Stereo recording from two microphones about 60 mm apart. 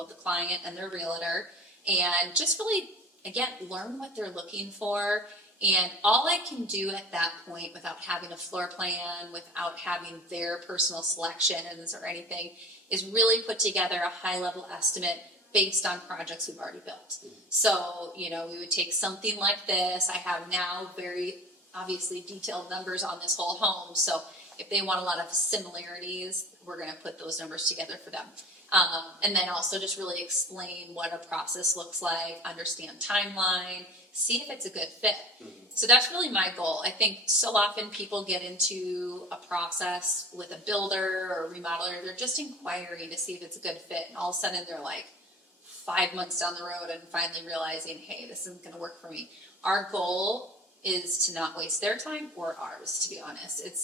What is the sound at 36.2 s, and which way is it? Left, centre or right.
Speech, centre.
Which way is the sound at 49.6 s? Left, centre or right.
Centre.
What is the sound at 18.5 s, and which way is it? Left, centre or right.
Speech, centre.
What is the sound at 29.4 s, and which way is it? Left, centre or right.
Speech, centre.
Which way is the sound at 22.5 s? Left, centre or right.
Centre.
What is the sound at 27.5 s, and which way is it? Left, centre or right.
Speech, centre.